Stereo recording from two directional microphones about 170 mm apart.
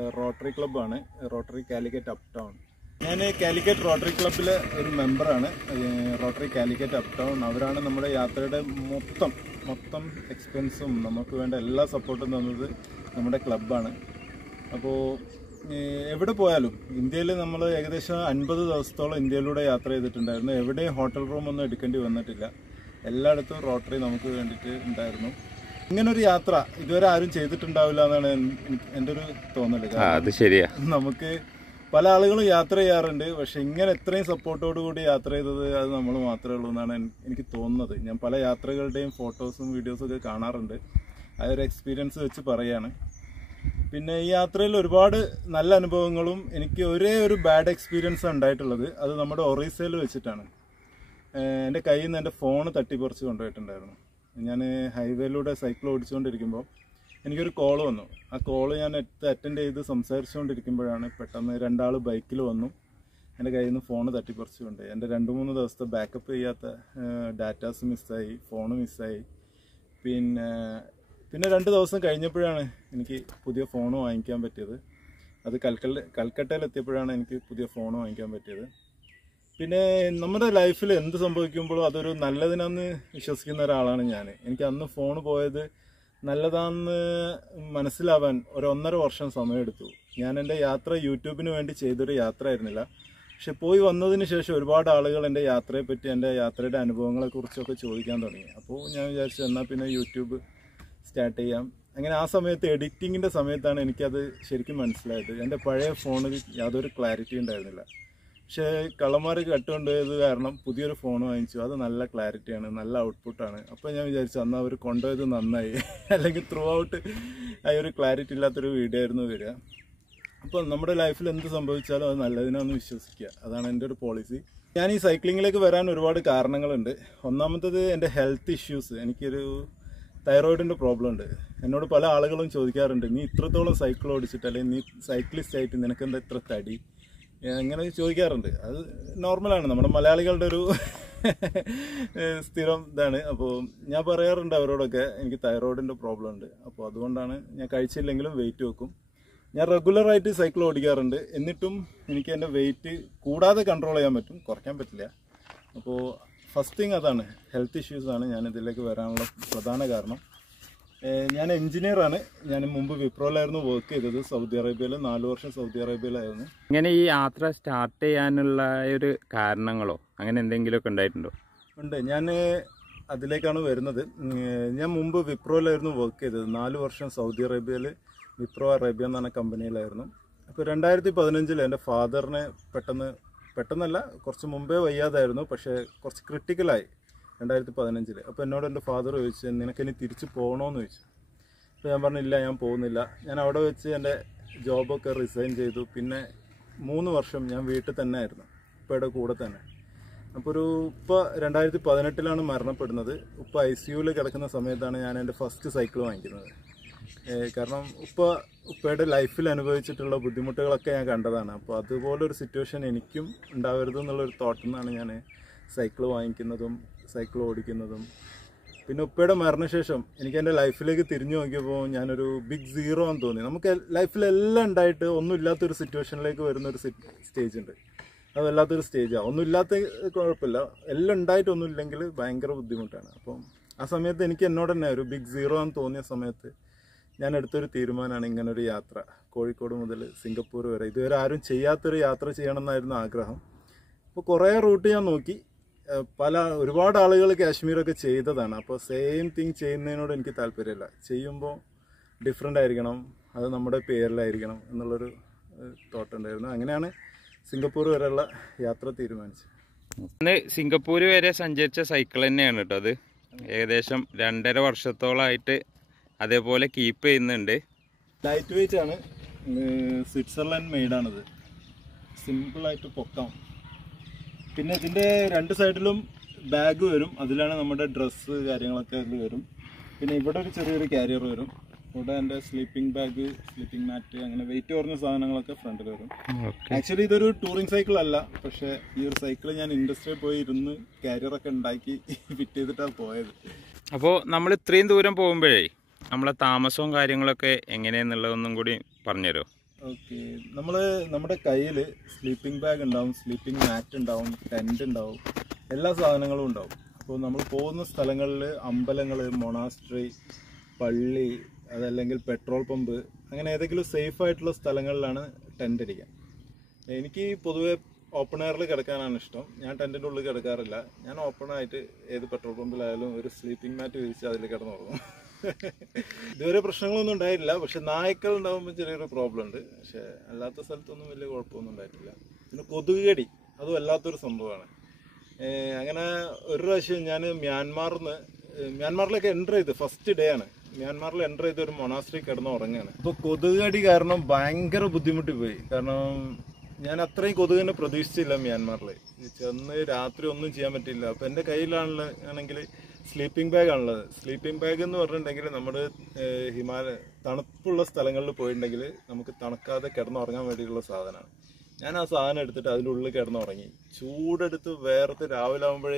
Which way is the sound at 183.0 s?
Centre (ahead or behind).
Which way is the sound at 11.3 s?
5° right (ahead or behind).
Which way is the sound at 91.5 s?
Centre (ahead or behind).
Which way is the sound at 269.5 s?
10° right (ahead or behind).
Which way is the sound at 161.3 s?
30° right (ahead or behind).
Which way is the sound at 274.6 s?
15° right (ahead or behind).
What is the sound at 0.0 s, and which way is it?
A man's voice, 5° right (ahead or behind).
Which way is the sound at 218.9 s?
5° right (ahead or behind).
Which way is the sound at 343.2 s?
10° right (ahead or behind).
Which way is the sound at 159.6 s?
15° right (ahead or behind).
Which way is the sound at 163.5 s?
Centre (ahead or behind).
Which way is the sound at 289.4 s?
50° right (ahead or behind).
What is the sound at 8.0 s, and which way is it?
A man's voice, centre (ahead or behind).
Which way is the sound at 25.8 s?
Centre (ahead or behind).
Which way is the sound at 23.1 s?
Centre (ahead or behind).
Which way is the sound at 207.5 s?
Centre (ahead or behind).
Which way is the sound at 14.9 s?
Centre (ahead or behind).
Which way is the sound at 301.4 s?
35° right (ahead or behind).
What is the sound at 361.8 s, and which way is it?
Speech, 5° right (ahead or behind).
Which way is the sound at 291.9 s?
50° right (ahead or behind).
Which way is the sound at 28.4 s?
55° right (ahead or behind).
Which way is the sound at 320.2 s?
10° right (ahead or behind).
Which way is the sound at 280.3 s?
10° right (ahead or behind).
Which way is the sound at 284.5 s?
30° right (ahead or behind).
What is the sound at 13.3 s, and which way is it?
A man's voice, centre (ahead or behind).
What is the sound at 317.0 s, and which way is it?
Speech, 10° right (ahead or behind).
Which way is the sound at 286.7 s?
25° right (ahead or behind).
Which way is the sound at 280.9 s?
25° right (ahead or behind).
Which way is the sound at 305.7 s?
20° right (ahead or behind).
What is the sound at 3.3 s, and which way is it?
Speech, 50° right (ahead or behind).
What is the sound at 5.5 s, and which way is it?
Speech, 90° right.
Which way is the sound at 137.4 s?
Centre (ahead or behind).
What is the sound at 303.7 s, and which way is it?
Speech, 10° right (ahead or behind).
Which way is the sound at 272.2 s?
15° right (ahead or behind).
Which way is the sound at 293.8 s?
5° right (ahead or behind).